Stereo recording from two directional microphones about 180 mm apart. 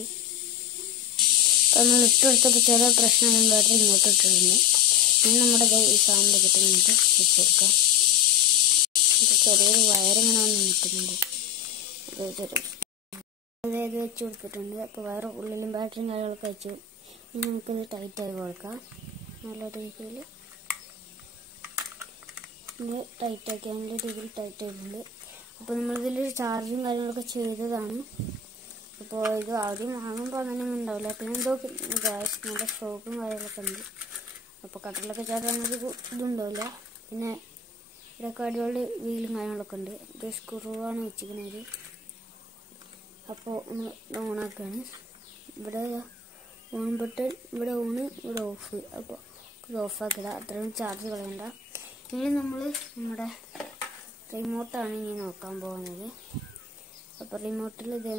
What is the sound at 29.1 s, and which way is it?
Speech, 15° right (ahead or behind).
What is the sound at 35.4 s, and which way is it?
Speech, 20° right (ahead or behind).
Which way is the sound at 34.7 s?
5° right (ahead or behind).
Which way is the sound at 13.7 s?
10° right (ahead or behind).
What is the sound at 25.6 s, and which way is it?
Speech, centre (ahead or behind).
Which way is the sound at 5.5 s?
Centre (ahead or behind).